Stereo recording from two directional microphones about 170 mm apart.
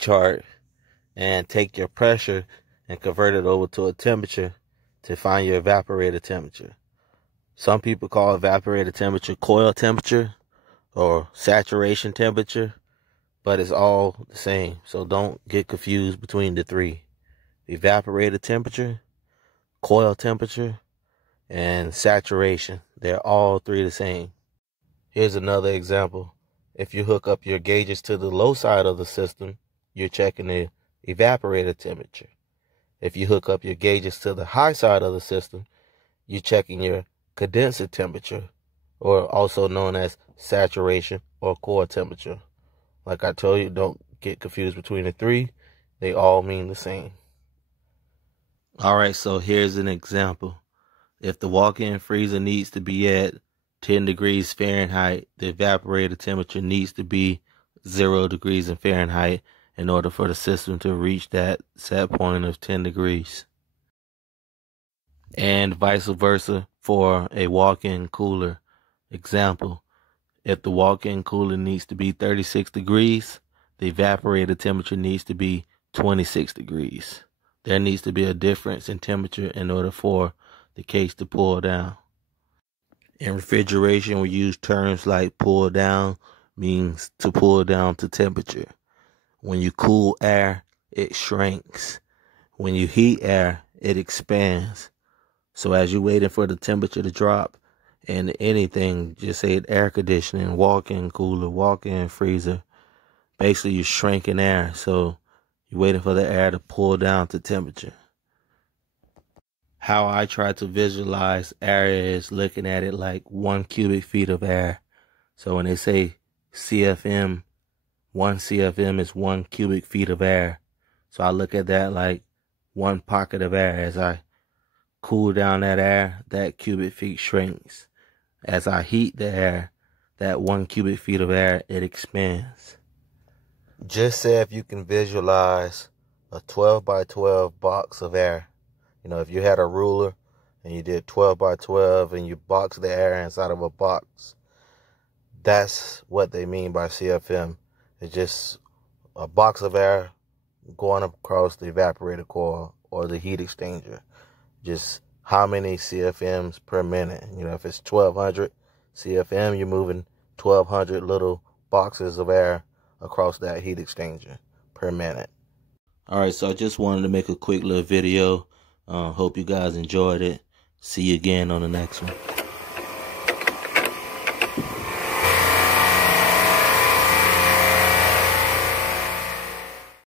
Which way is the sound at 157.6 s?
5° right (ahead or behind).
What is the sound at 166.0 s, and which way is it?
Speech, 35° right (ahead or behind).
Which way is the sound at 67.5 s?
40° right (ahead or behind).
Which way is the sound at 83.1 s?
40° right (ahead or behind).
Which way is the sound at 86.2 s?
40° right (ahead or behind).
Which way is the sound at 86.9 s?
45° right (ahead or behind).